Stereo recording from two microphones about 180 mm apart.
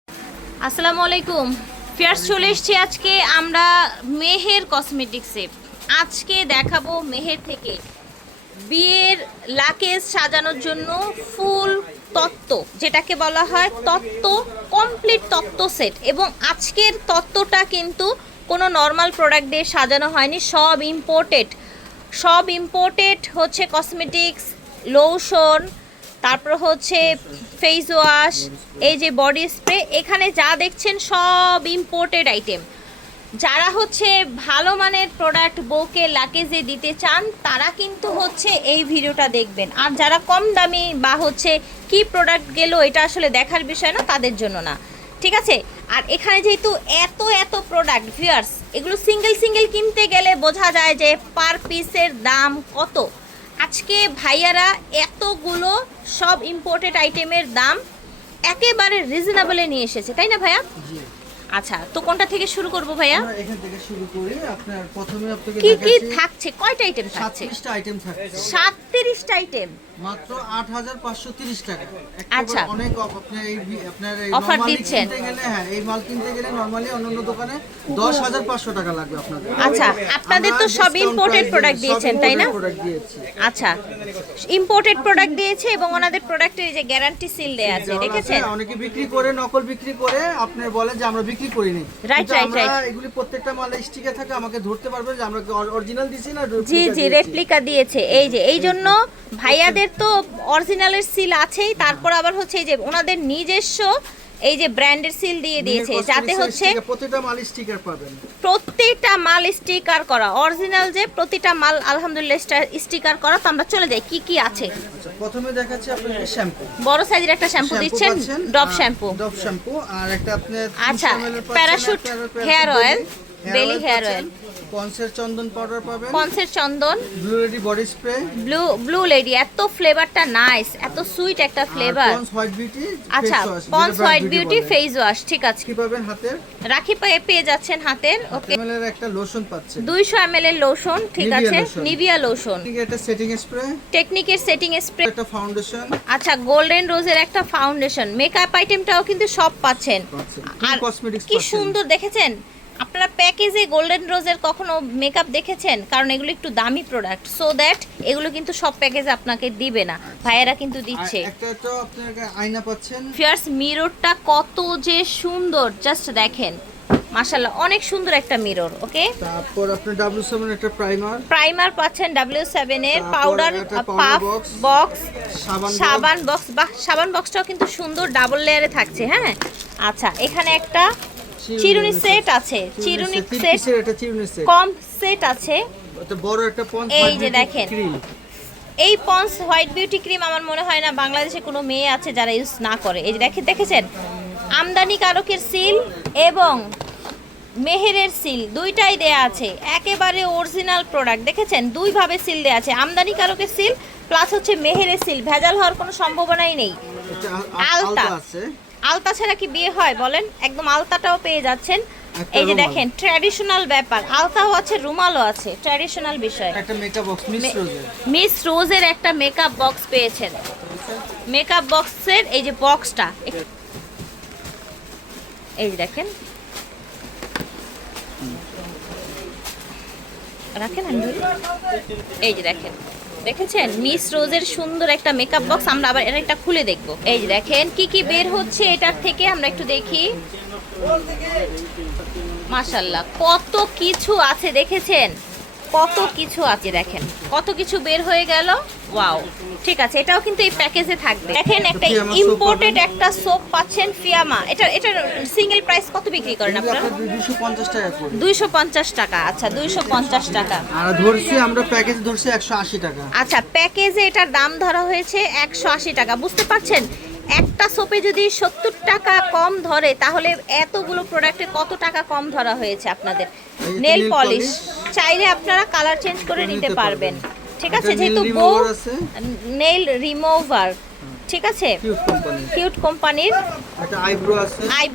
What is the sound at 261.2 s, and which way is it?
Speech, 10° right (ahead or behind).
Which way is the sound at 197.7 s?
5° right (ahead or behind).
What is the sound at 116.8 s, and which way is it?
A woman's voice, 5° left (ahead or behind).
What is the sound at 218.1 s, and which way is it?
A woman's voice, centre (ahead or behind).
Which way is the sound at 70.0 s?
Centre (ahead or behind).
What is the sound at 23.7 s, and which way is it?
A woman's voice, centre (ahead or behind).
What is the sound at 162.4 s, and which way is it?
Speech, 20° right (ahead or behind).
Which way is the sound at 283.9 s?
10° left (ahead or behind).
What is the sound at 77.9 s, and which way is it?
A woman's voice, 5° left (ahead or behind).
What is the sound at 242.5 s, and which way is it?
Speech, centre (ahead or behind).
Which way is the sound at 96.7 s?
15° right (ahead or behind).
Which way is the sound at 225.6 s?
10° left (ahead or behind).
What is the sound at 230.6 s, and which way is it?
A woman's voice, 5° left (ahead or behind).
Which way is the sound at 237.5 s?
Centre (ahead or behind).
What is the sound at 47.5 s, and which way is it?
A woman's voice, 10° left (ahead or behind).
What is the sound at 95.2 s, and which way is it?
A woman's voice, 5° left (ahead or behind).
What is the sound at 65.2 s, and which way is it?
A woman's voice, 5° right (ahead or behind).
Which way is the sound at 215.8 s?
Centre (ahead or behind).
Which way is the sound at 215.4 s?
20° right (ahead or behind).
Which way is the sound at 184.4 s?
10° right (ahead or behind).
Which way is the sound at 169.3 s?
30° right (ahead or behind).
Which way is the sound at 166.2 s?
10° left (ahead or behind).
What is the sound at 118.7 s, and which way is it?
A woman's voice, centre (ahead or behind).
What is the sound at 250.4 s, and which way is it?
Speech, centre (ahead or behind).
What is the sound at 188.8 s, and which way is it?
A woman's voice, centre (ahead or behind).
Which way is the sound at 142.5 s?
Centre (ahead or behind).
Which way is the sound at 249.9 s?
15° right (ahead or behind).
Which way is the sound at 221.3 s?
Centre (ahead or behind).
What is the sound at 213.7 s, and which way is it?
A woman's voice, centre (ahead or behind).